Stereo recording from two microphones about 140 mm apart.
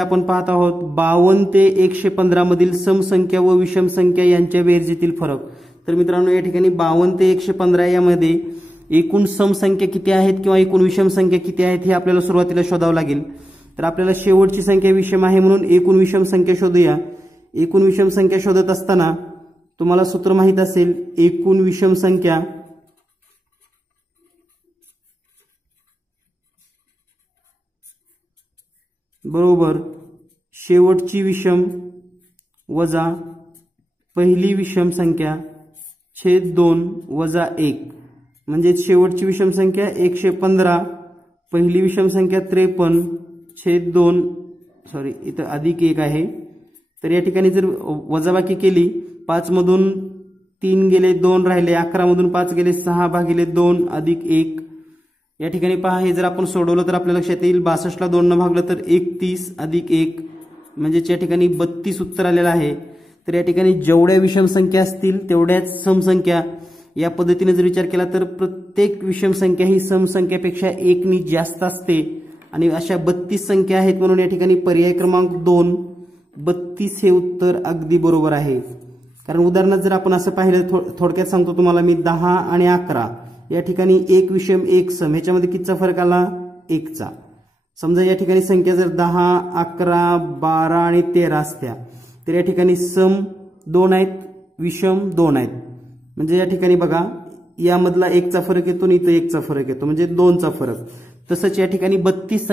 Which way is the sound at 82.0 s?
25° right (ahead or behind).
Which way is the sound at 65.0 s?
20° left (ahead or behind).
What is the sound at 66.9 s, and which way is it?
A man's voice, centre (ahead or behind).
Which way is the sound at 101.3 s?
5° right (ahead or behind).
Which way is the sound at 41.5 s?
15° right (ahead or behind).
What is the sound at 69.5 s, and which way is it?
A woman's voice, 15° right (ahead or behind).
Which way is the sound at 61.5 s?
Centre (ahead or behind).